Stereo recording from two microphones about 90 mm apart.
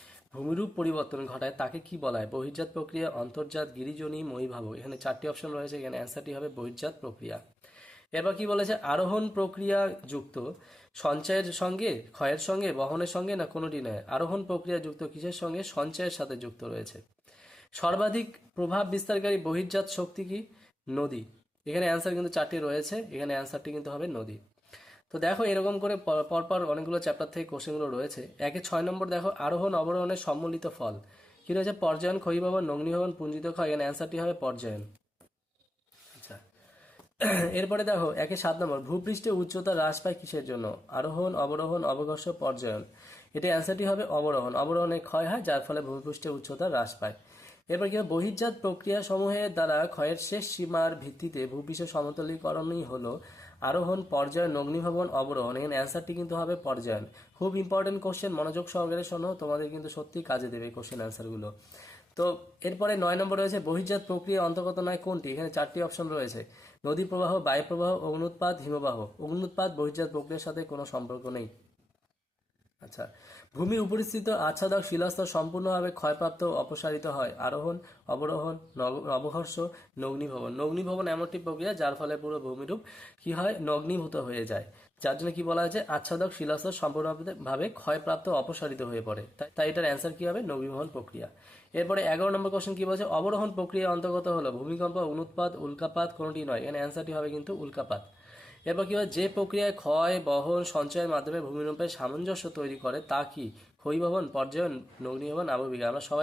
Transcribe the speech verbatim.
ভূমিরূপ পরিবর্তন ঘটায় তাকে কি বলা হয়? বহির্জাত প্রক্রিয়া, অন্তর্জাত, গিরিজনী, মহীভাবক। এখানে চারটি অপশন রয়েছে, এখানে অ্যান্সারটি হবে বহির্জাত প্রক্রিয়া। এবার কি বলেছে? আরোহণ প্রক্রিয়া যুক্ত সঞ্চয়ের সঙ্গে, ক্ষয়ের সঙ্গে, বহনের সঙ্গে, না কোনোটি নয়? আরোহণ প্রক্রিয়া যুক্ত কিসের সঙ্গে? সঞ্চয়ের সাথে যুক্ত রয়েছে। সর্বাধিক প্রভাব বিস্তারকারী বহির্জাত শক্তি কি? নদী। এখানে অ্যান্সার কিন্তু চারটি রয়েছে, এখানে অ্যান্সারটি কিন্তু হবে নদী। তো দেখো এরকম করে পরপর অনেকগুলো চ্যাপ্টার থেকে কোশ্চেনগুলো রয়েছে। একে ছয় নম্বর দেখো, আরোহণ অবরোহণের সম্মিলিত ফল কি রয়েছে? পর্যায়ন, ক্ষয়ীভবন, নগ্নীভবন, পুঞ্জিত ক্ষয়। এখানে অ্যান্সারটি হবে পর্যায়ন। আচ্ছা, এরপরে দেখো একে সাত নম্বর, ভূপৃষ্ঠে উচ্চতা হ্রাস পায় কিসের জন্য? আরোহণ, অবরোহণ, অবঘর্ষ, পর্যায়ন। এটা অ্যান্সারটি হবে অবরোহণ। অবরোহণে ক্ষয় হয়, যার ফলে ভূপৃষ্ঠে উচ্চতা হ্রাস পায়। এরপর কি বহির্জাত প্রক্রিয়া সমূহের দ্বারা ক্ষয়ের শেষ সীমার ভিত্তিতে ভূপৃষ্ঠ সমতলীকরণই হলো আরোহণ, পর্যায়ন, নগ্নীভবন, অবরোহণ। এখানে অ্যান্সারটি কিন্তু হবে পর্যায়ন। খুব ইম্পর্টেন্ট কোশ্চেন, মনোযোগ সহকারে শোনো, তোমাদের কিন্তু সত্যি কাজে দেবে এই কোশ্চেন অ্যান্সারগুলো। তো এরপরে নয় নম্বর রয়েছে, বহির্জাত প্রক্রিয়া অন্তর্গত নয় কোনটি? এখানে চারটি অপশন রয়েছে, নদী প্রবাহ, বায়ু প্রবাহ, অগ্নুৎপাত, হিমবাহ। অগ্নুৎপাত বহির্জাত প্রক্রিয়ার সাথে কোনো সম্পর্ক নেই। আচ্ছা, ভূমির উপরিস্থিত আচ্ছাদক শিলাস্তর সম্পূর্ণভাবে ক্ষয়প্রাপ্ত অপসারিত হয়। আরোহণ, অবরোহণ, অবঘর্ষ, নগ্নীভবন। নগ্নীভবন এমন একটি প্রক্রিয়া যার ফলে পুরো ভূমিরূপ কি হয়? নগ্নীভূত হয়ে যায়, যার জন্য কি বলা হয়েছে? আচ্ছাদক শিলাস্তর সম্পূর্ণভাবে ক্ষয়প্রাপ্ত অপসারিত হয়ে পড়ে। তাই এটার অ্যান্সার কি হবে? নগ্নীভবন প্রক্রিয়া। এরপরে এগারো নম্বর কোশ্চেন কি বলছে? অবরোহণ প্রক্রিয়া অন্তর্গত হলো ভূমিকম্প, অগ্নুৎপাত, উল্কাপাত, কোনটি নয়? এখানে অ্যান্সারটি হবে কিন্তু উল্কাপাত। এরপর কি হয়? যে প্রক্রিয়ায় ক্ষয়, বহন, সঞ্চয়ের মাধ্যমে ভূমিরূপের সামঞ্জস্য তৈরি করে তা কি? ক্ষয়ীভবন, পর্যায়ন, নগ্নীভবন, আবহবিকা। আমরা সবাই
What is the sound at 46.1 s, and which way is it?
A man's voice, 35° left (ahead or behind).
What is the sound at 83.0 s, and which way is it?
Speech, 15° left (ahead or behind).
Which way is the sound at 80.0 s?
5° left (ahead or behind).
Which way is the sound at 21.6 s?
5° left (ahead or behind).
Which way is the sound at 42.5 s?
40° left (ahead or behind).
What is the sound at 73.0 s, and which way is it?
A man's voice, 35° left (ahead or behind).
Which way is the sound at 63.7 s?
35° left (ahead or behind).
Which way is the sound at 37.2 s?
20° left (ahead or behind).